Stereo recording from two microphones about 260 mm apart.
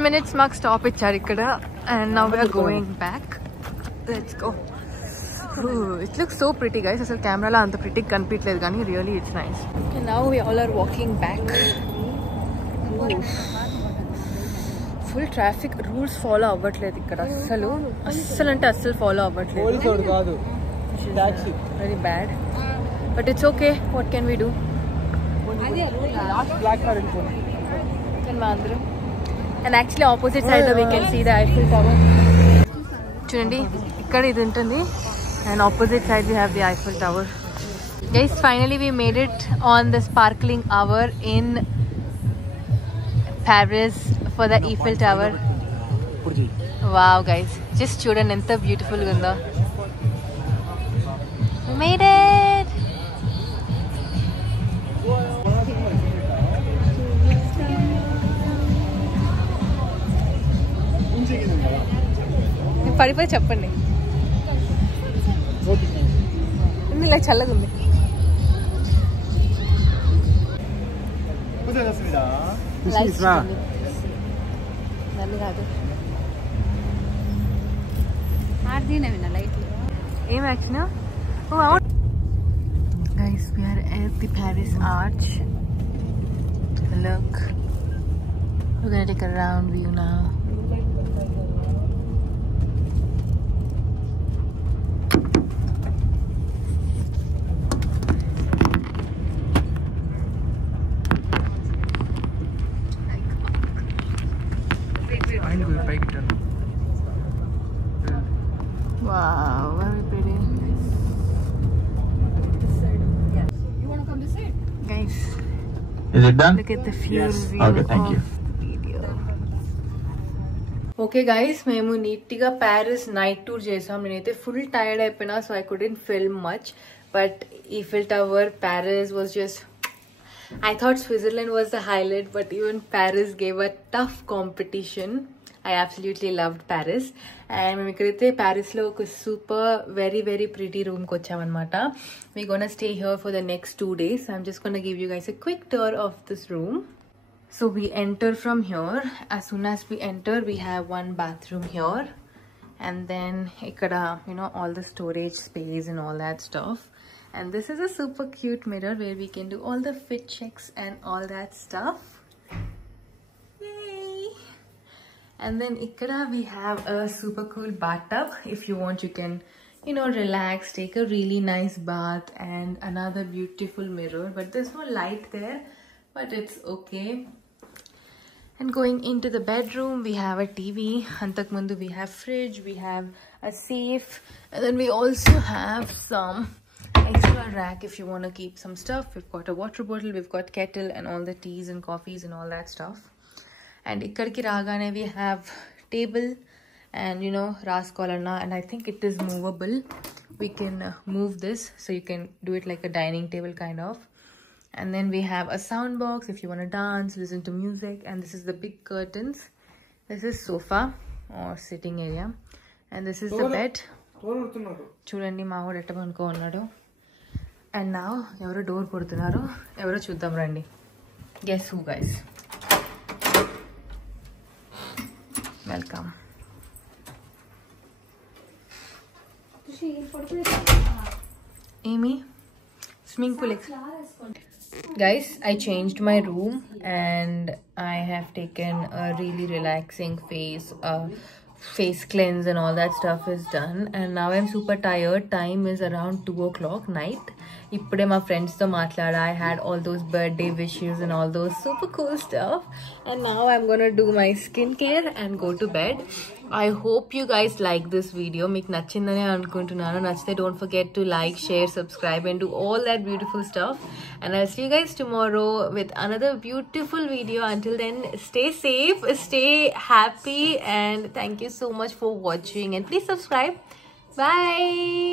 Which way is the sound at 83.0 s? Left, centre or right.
Centre.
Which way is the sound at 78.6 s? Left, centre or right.
Centre.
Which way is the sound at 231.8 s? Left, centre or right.
Centre.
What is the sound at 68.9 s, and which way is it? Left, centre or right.
Music, centre.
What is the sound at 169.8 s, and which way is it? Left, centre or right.
A woman's voice, centre.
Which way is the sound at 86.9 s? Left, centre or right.
Centre.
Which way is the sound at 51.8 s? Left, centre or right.
Centre.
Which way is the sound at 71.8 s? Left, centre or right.
Left.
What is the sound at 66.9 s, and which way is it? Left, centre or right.
A woman's voice, centre.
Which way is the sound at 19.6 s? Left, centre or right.
Right.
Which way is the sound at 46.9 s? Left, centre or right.
Centre.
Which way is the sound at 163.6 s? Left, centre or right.
Centre.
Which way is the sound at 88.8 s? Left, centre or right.
Centre.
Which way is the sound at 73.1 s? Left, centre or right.
Centre.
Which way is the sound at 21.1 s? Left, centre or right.
Right.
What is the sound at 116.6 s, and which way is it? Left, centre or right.
Speech, centre.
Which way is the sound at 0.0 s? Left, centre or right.
Centre.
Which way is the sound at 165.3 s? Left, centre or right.
Centre.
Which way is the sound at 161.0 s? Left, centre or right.
Centre.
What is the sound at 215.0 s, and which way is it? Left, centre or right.
Speech, centre.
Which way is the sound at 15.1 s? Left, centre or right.
Centre.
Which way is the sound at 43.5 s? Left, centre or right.
Centre.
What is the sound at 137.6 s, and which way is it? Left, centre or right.
Speech, centre.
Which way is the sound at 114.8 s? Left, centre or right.
Centre.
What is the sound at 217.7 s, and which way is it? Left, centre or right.
Speech, centre.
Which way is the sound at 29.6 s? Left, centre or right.
Centre.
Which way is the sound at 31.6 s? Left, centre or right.
Left.